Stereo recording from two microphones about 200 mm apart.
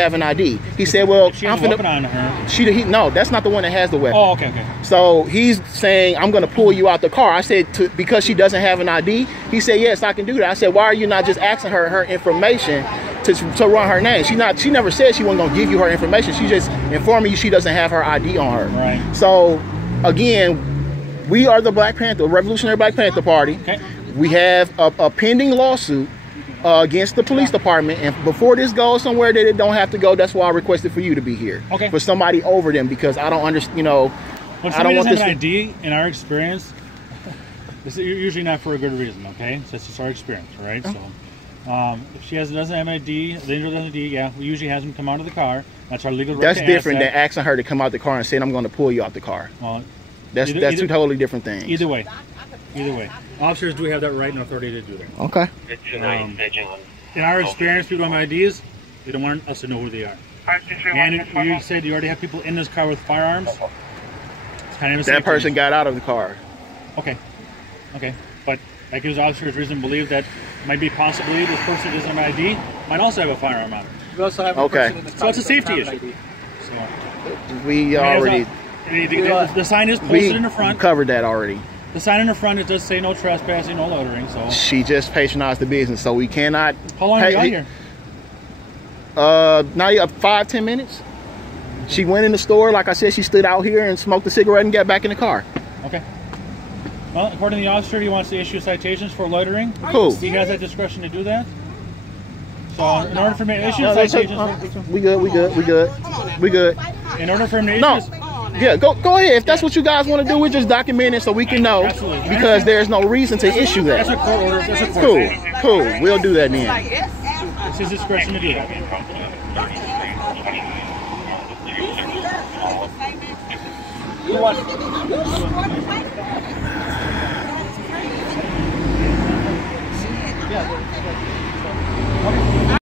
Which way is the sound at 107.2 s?
45° right (ahead or behind).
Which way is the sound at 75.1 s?
50° right (ahead or behind).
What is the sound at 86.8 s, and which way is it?
Speech, 45° right (ahead or behind).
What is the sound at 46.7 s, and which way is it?
Speech, centre (ahead or behind).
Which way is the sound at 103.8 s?
20° left (ahead or behind).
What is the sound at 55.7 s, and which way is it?
Speech, 55° right (ahead or behind).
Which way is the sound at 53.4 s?
55° right (ahead or behind).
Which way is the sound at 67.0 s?
45° right (ahead or behind).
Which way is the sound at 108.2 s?
15° left (ahead or behind).